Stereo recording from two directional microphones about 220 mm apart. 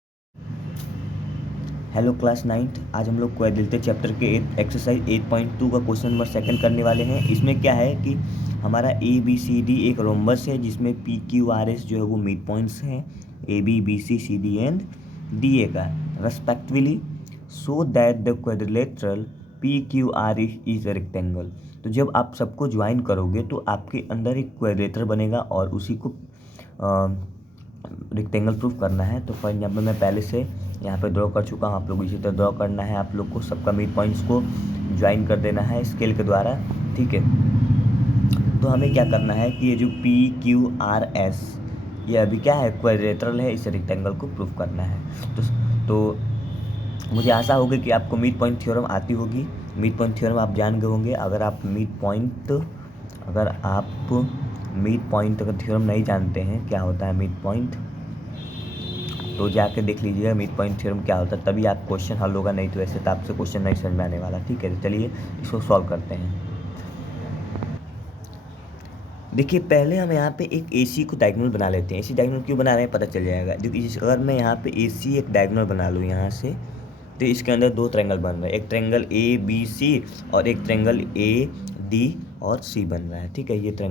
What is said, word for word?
Hello class ninth. आज हम लोग क्वाड्रेटिक चैप्टर के एक्सरसाइज एट पॉइंट टू का क्वेश्चन नंबर सेकंड करने वाले हैं। इसमें क्या है कि हमारा ए बी सी डी एक रोम्बस है जिसमें पी क्यू आर एस जो है वो मिड पॉइंट्स हैं, A B B C C D and D A का respectively, so that the quadrilateral P Q R S is a rectangle. तो जब आप सबको ज्वाइन करोगे तो आपके अंदर एक क्वाड्रिलेटर बनेगा और उसी को रेक्टेंगल प्रूफ करना है। तो फॉर एग्जाम्पल मैं पहले से यहाँ पे ड्रॉ कर चुका हूँ, आप लोग इसी तरह ड्रॉ करना है। आप लोग को सबका मिड पॉइंट्स को ज्वाइन कर देना है स्केल के द्वारा, ठीक है। तो हमें क्या करना है कि ये जो पी क्यू आर एस ये अभी क्या है, क्वाड्रिलेटरल है, इस रेक्टेंगल को प्रूफ करना है। तो तो मुझे आशा होगी कि आपको मिड पॉइंट थ्योरम आती होगी। मिड पॉइंट थ्योरम आप जान गए होंगे। अगर आप मिड पॉइंट अगर आप मिड पॉइंट अगर थ्योरम नहीं जानते हैं क्या होता है मिड पॉइंट, तो जाके देख लीजिएगा मिड पॉइंट थ्योरम क्या होता है, तभी आप क्वेश्चन हल होगा। नहीं तो ऐसे तो आपसे क्वेश्चन नहीं समझ में आने वाला, ठीक है। तो चलिए इसको सॉल्व करते हैं। देखिए पहले हम यहाँ पे एक ए सी को डायगोनल बना लेते हैं। ए सी डायगोनल क्यों बना रहे हैं पता चल जाएगा। देखिए अगर मैं यहाँ पे ए सी एक डायगोनल बना लूँ यहाँ से, तो इसके अंदर दो ट्रायंगल बन रहे हैं, एक ट्रायंगल ए बी सी और एक ट्रायंगल ए डी और सी बन रहा है, ठीक है। ये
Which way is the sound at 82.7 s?
35° left (ahead or behind).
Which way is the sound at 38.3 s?
15° left (ahead or behind).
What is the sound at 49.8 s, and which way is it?
Speech, 25° left (ahead or behind).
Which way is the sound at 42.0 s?
20° left (ahead or behind).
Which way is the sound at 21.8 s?
10° left (ahead or behind).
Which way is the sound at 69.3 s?
40° left (ahead or behind).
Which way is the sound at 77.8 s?
25° left (ahead or behind).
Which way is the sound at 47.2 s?
10° left (ahead or behind).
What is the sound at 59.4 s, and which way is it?
Speech, 10° left (ahead or behind).